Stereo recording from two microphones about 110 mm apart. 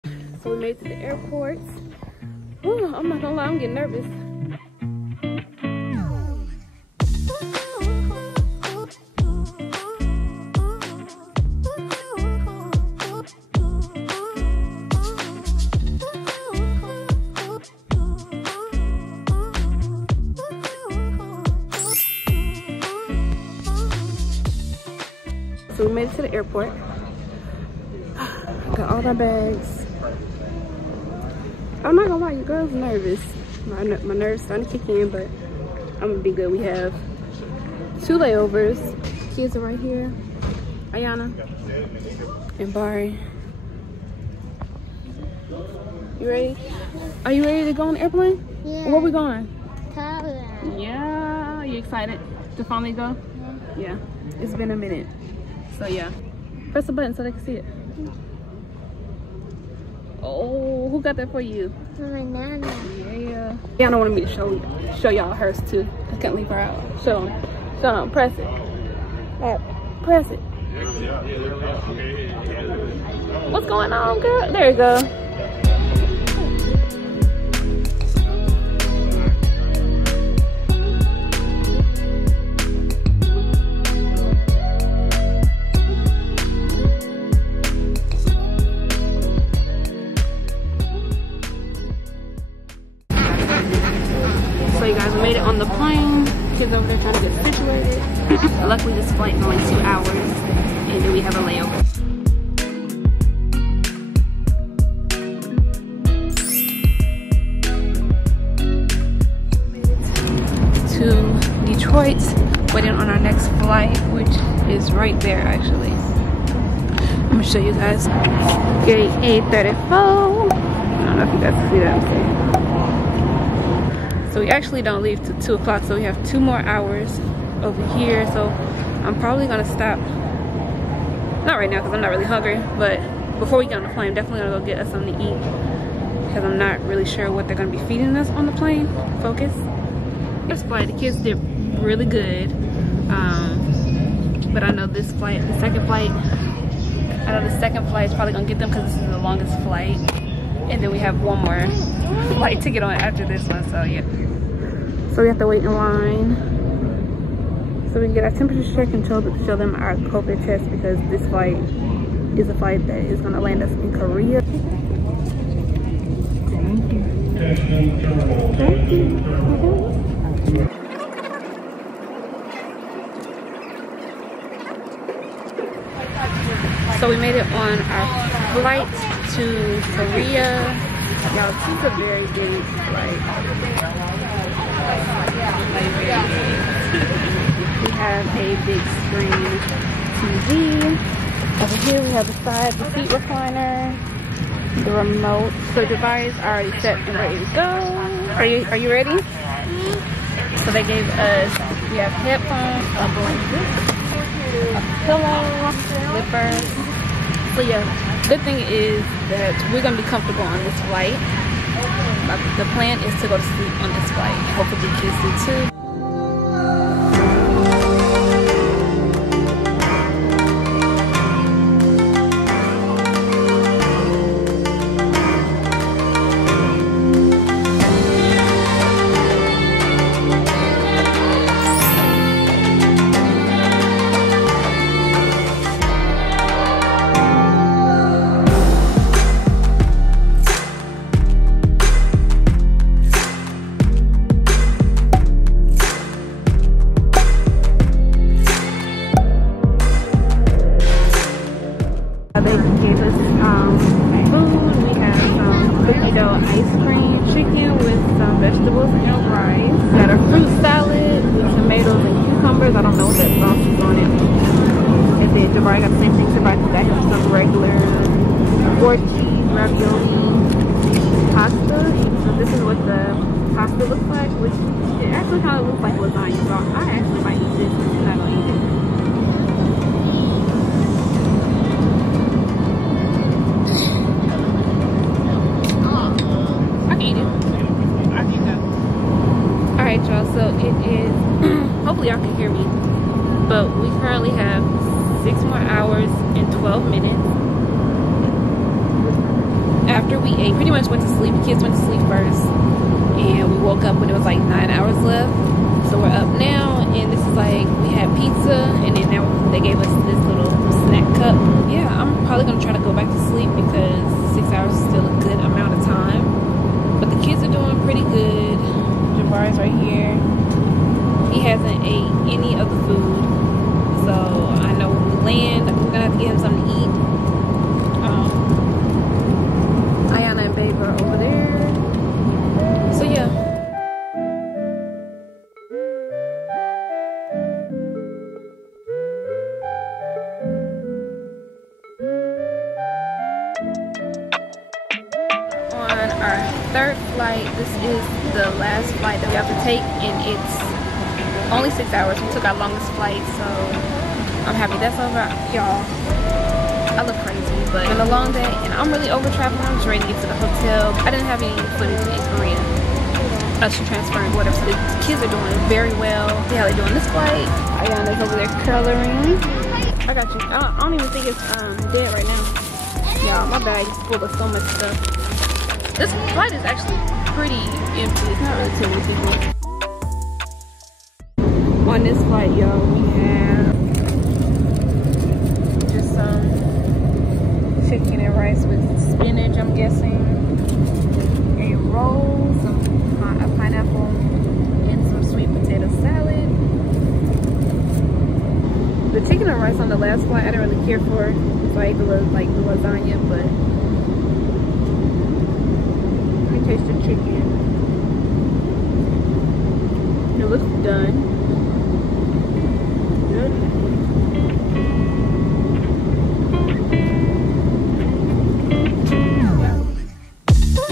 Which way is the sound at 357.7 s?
5° left (ahead or behind).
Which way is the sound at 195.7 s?
20° left (ahead or behind).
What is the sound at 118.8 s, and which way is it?
Speech, 15° left (ahead or behind).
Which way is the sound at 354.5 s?
10° left (ahead or behind).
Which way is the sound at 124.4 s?
Centre (ahead or behind).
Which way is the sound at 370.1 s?
30° left (ahead or behind).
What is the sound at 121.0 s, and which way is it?
Vehicle, 15° left (ahead or behind).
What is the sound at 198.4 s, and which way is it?
Speech, 25° right (ahead or behind).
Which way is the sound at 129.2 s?
5° left (ahead or behind).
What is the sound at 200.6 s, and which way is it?
Speech, 15° left (ahead or behind).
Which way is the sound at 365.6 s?
5° left (ahead or behind).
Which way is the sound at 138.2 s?
10° left (ahead or behind).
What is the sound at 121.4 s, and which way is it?
Speech, 15° left (ahead or behind).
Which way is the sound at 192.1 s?
15° left (ahead or behind).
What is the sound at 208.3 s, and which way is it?
Speech, 10° left (ahead or behind).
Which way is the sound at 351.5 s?
5° left (ahead or behind).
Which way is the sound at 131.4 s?
5° left (ahead or behind).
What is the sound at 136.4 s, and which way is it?
Speech, centre (ahead or behind).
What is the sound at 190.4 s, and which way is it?
Speech, 15° left (ahead or behind).